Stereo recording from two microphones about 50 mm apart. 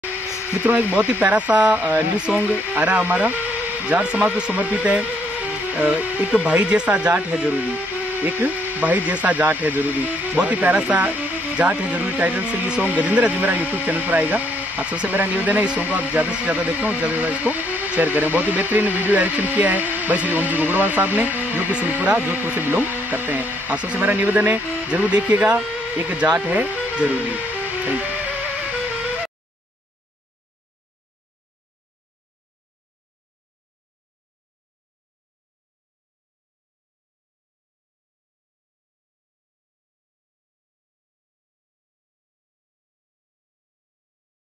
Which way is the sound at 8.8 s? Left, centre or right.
Right.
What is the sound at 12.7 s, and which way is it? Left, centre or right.
Speech, right.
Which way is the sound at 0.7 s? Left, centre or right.
Right.